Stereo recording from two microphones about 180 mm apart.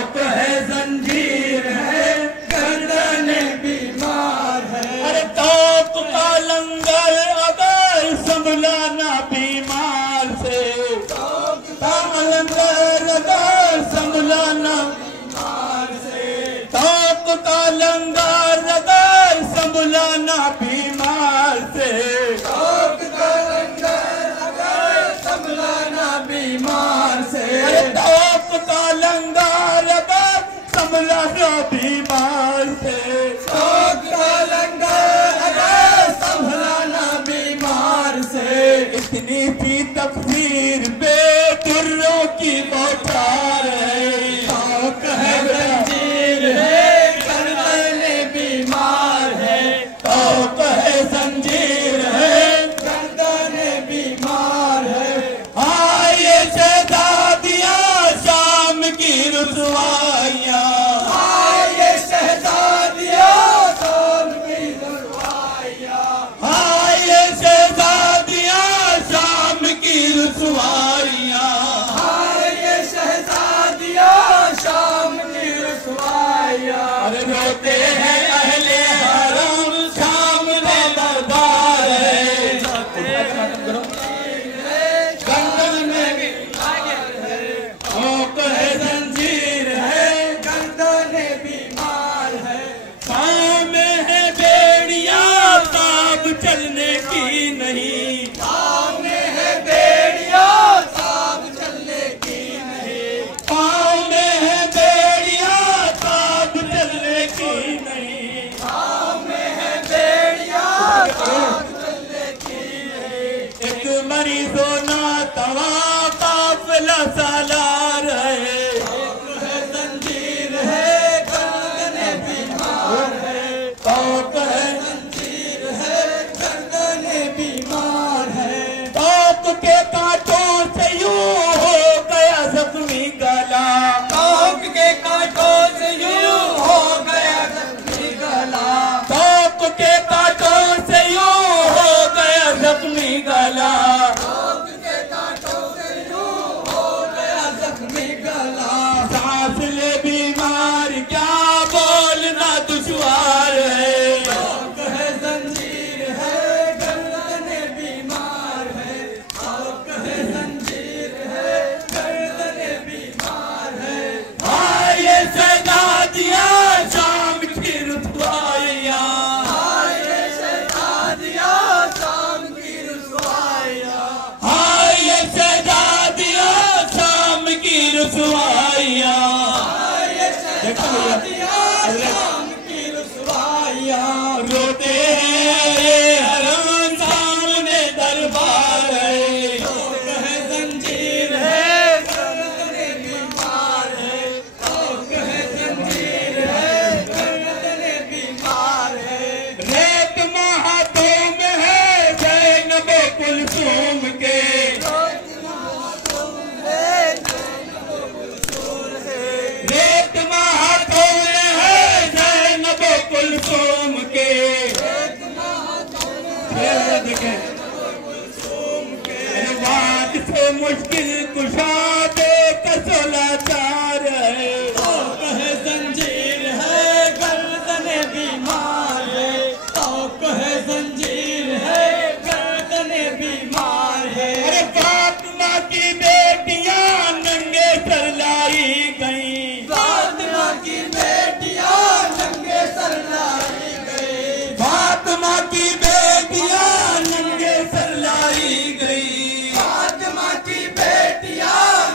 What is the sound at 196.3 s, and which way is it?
Chant, 20° left (ahead or behind).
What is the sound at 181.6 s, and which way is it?
Crowd, 40° left (ahead or behind).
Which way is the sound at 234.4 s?
50° right (ahead or behind).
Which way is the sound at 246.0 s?
10° right (ahead or behind).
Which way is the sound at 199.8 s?
75° left (ahead or behind).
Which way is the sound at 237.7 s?
45° right (ahead or behind).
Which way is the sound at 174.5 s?
30° left (ahead or behind).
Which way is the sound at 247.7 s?
60° left (ahead or behind).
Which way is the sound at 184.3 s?
45° left (ahead or behind).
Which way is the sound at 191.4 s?
5° right (ahead or behind).